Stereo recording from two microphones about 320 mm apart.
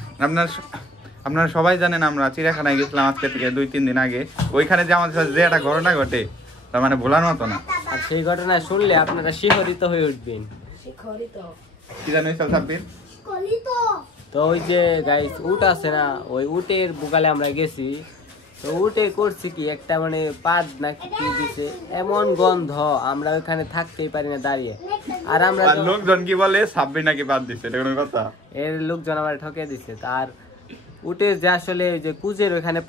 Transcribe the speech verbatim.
আপনার আপনারা সবাই জানেন আমরা চিড়িয়াখানায় গেছিলাম আজকে থেকে দুই তিন দিন আগে, ওইখানে যে আমাদের সাথে যে একটা ঘটনা ঘটে তার মানে ভোলার মতো না। আর সেই ঘটনা শুনলে আপনারা শিহরিত হয়ে উঠবেন। শিহরিত কি জানেন সাব্বির? কলিত। তো ওই যে গাইস উট আছে না, ওই উটের বুকালে আমরা গেছি। তো উটে করছি কি একটা মানে পাত নাকি কি দিছে, এমন গন্ধ আমরা ওখানে থাকতেই পারি না দাঁড়িয়ে। আর আমরা লোকজন কি বলে সাব্বির নাকি পাত দিছে, এটা কোনো কথা? এর লোকজন আমার ঠকে দিছে। তার উটের যে আসলে যে কুজের ওখানে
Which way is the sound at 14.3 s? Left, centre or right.
Centre.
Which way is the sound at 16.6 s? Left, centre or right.
Centre.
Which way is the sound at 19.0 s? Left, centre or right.
Centre.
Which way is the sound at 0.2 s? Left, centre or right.
Centre.